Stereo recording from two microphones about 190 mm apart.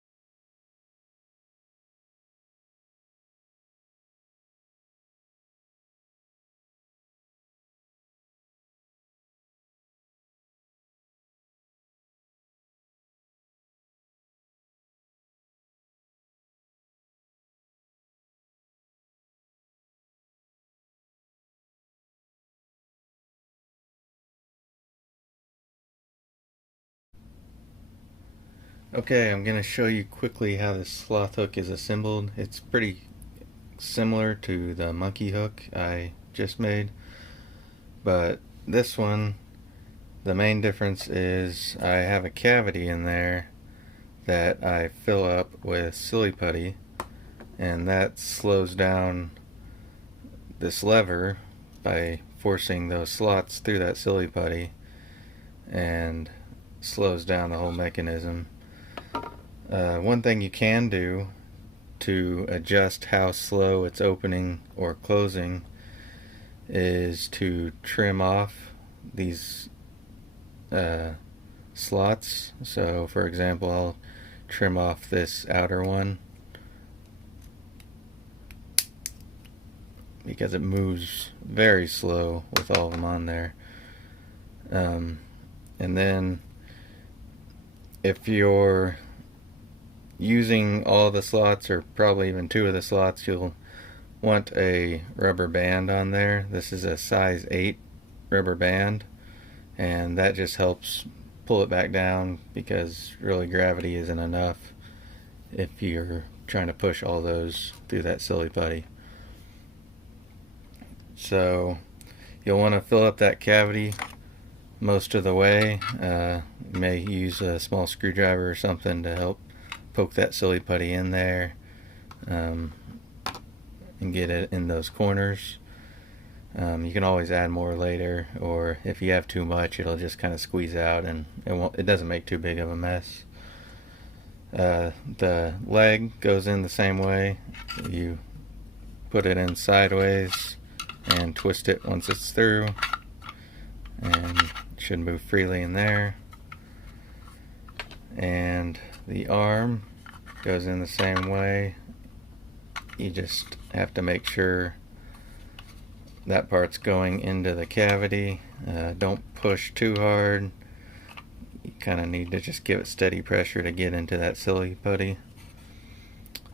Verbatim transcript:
Okay, I'm going to show you quickly how this sloth hook is assembled. It's pretty similar to the monkey hook I just made, but this one, the main difference is I have a cavity in there that I fill up with silly putty, and that slows down this lever by forcing those slots through that silly putty and slows down the whole mechanism. Uh, one thing you can do to adjust how slow it's opening or closing is to trim off these uh, slots. So for example, I'll trim off this outer one because it moves very slow with all of them on there. Um, and then if you're using all the slots, or probably even two of the slots, you'll want a rubber band on there. This is a size eight rubber band, and that just helps pull it back down because really gravity isn't enough if you're trying to push all those through that silly putty. So you'll want to fill up that cavity most of the way. Uh, you may use a small screwdriver or something to help poke that silly putty in there um, and get it in those corners. Um, you can always add more later, or if you have too much, it'll just kind of squeeze out and it won't, it doesn't make too big of a mess. Uh, the leg goes in the same way. You put it in sideways and twist it once it's through, and it should move freely in there. And the arm goes in the same way. You just have to make sure that part's going into the cavity. Uh, don't push too hard. You kind of need to just give it steady pressure to get into that silly putty.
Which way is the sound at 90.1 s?
45° right (ahead or behind).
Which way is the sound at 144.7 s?
45° right (ahead or behind).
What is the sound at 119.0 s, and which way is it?
Cutlery, 45° right (ahead or behind).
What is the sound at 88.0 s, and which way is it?
Speech, 50° right (ahead or behind).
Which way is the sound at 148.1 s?
45° right (ahead or behind).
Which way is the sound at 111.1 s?
45° right (ahead or behind).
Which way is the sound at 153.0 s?
45° right (ahead or behind).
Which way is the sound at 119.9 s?
45° right (ahead or behind).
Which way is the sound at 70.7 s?
45° right (ahead or behind).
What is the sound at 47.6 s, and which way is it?
Speech, 45° right (ahead or behind).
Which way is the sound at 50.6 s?
45° right (ahead or behind).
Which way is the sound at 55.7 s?
45° right (ahead or behind).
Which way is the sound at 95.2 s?
45° right (ahead or behind).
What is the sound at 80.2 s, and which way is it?
Speech, 45° right (ahead or behind).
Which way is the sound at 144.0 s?
45° right (ahead or behind).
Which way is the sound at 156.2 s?
45° right (ahead or behind).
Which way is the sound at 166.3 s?
45° right (ahead or behind).